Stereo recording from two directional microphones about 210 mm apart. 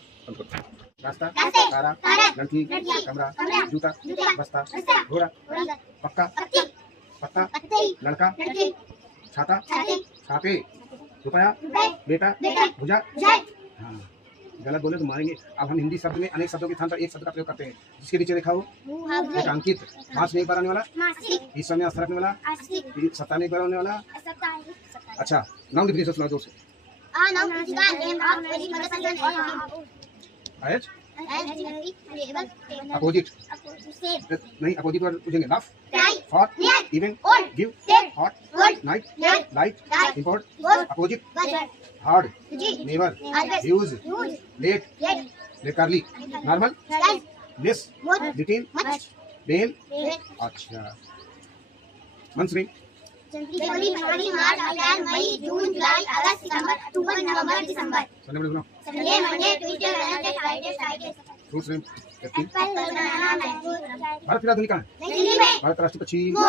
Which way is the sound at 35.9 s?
5° left (ahead or behind).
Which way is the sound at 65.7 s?
50° left (ahead or behind).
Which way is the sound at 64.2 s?
45° left (ahead or behind).